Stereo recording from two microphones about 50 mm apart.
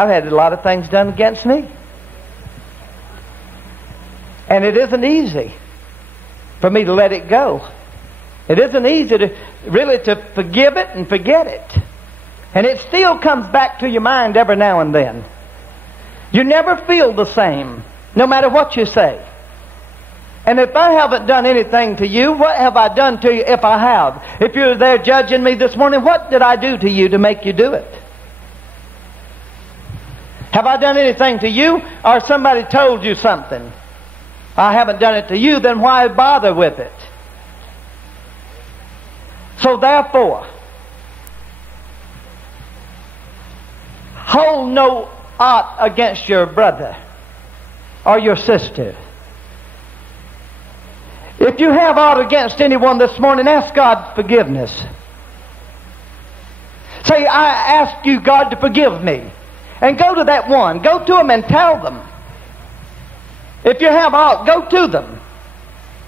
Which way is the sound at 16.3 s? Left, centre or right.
Left.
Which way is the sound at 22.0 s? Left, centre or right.
Left.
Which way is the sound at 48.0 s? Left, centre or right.
Left.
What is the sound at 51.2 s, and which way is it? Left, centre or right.
A man's voice, left.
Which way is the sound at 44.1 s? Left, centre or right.
Left.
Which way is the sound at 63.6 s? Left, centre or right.
Left.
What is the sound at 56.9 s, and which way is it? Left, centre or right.
A man's voice, left.